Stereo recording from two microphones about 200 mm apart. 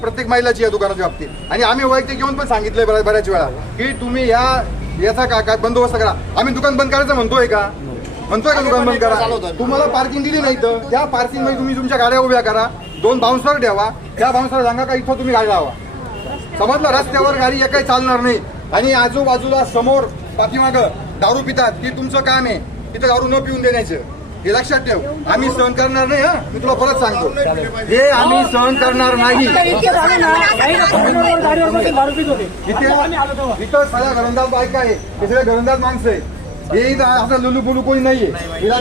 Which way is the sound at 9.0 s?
15° left (ahead or behind).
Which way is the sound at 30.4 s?
60° right (ahead or behind).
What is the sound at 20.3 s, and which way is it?
A man's voice, 60° left (ahead or behind).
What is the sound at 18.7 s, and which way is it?
A man's voice, 20° left (ahead or behind).